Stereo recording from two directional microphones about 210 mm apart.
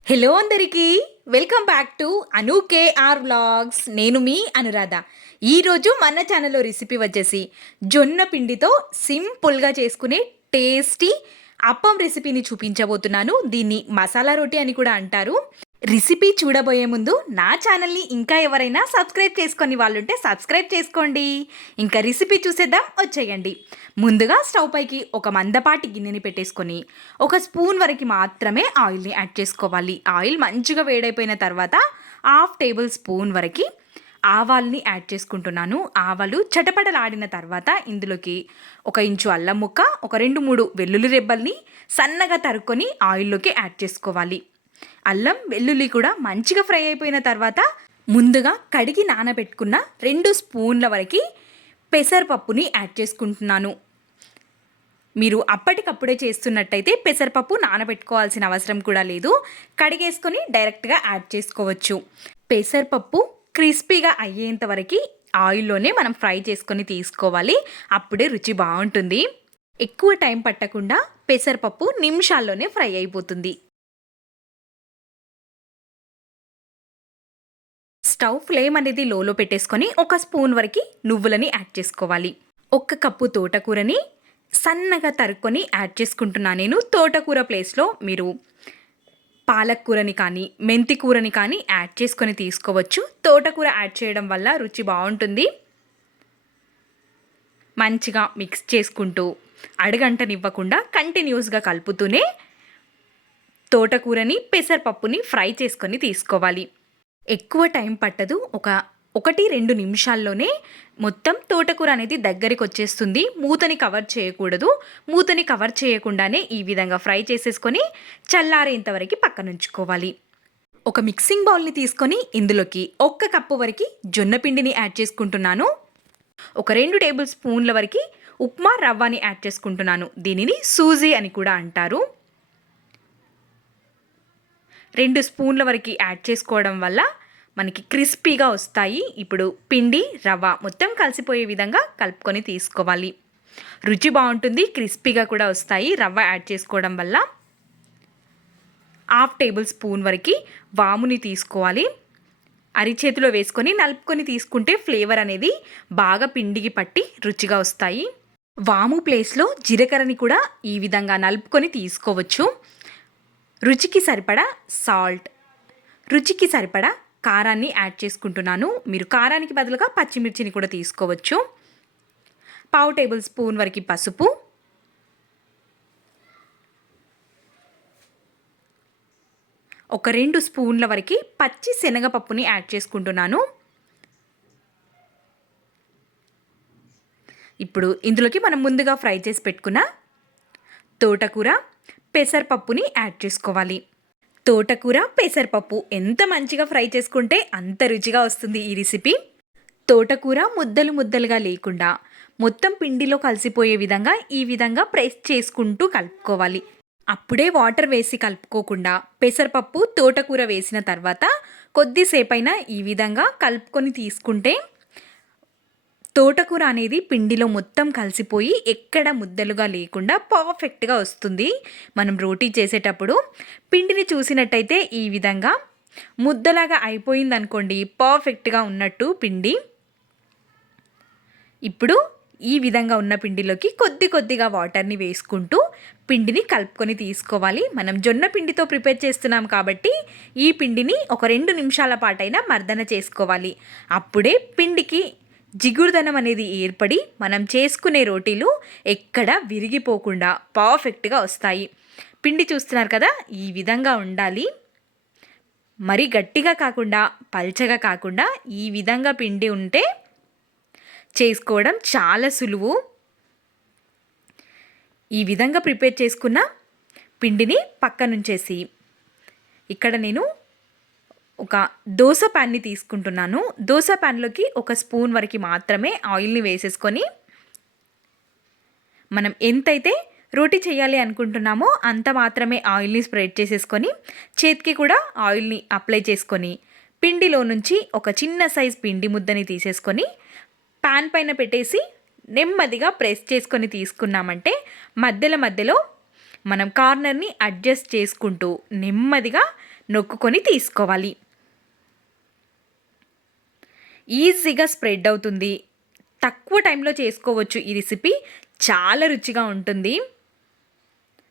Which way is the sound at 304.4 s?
5° right (ahead or behind).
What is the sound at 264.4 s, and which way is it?
A woman's voice, 10° right (ahead or behind).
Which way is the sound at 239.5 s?
10° right (ahead or behind).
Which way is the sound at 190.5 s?
10° right (ahead or behind).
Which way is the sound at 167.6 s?
10° right (ahead or behind).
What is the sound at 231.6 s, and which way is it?
Speech, 10° right (ahead or behind).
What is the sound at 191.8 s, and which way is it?
Speech, 10° right (ahead or behind).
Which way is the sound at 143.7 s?
5° right (ahead or behind).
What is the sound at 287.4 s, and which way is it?
Speech, 10° right (ahead or behind).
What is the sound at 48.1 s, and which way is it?
Speech, 15° right (ahead or behind).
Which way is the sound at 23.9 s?
15° right (ahead or behind).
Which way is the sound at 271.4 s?
10° right (ahead or behind).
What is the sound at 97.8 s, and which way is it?
Speech, 5° right (ahead or behind).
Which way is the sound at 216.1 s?
15° right (ahead or behind).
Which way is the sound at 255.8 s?
5° right (ahead or behind).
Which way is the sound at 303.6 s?
5° right (ahead or behind).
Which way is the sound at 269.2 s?
10° right (ahead or behind).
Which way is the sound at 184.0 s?
10° right (ahead or behind).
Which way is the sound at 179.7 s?
10° right (ahead or behind).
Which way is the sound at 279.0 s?
5° right (ahead or behind).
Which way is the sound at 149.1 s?
10° right (ahead or behind).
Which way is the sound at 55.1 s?
10° right (ahead or behind).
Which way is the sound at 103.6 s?
10° right (ahead or behind).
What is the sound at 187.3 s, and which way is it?
A woman's voice, 15° right (ahead or behind).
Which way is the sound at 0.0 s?
15° right (ahead or behind).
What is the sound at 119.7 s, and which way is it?
A woman's voice, 10° right (ahead or behind).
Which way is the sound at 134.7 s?
5° right (ahead or behind).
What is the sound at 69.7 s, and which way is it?
Speech, 15° right (ahead or behind).